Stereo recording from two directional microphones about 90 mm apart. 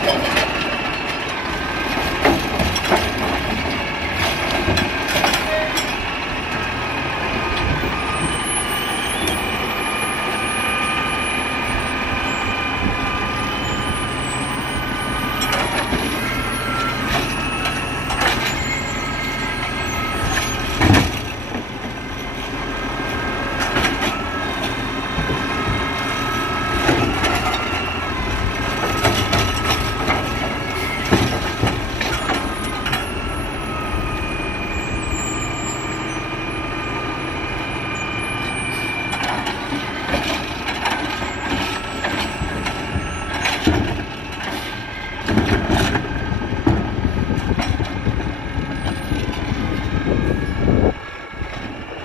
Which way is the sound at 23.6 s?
25° left (ahead or behind).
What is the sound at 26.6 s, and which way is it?
Vehicle, 20° left (ahead or behind).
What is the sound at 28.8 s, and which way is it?
Train, 20° left (ahead or behind).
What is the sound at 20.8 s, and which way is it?
Vehicle, 25° left (ahead or behind).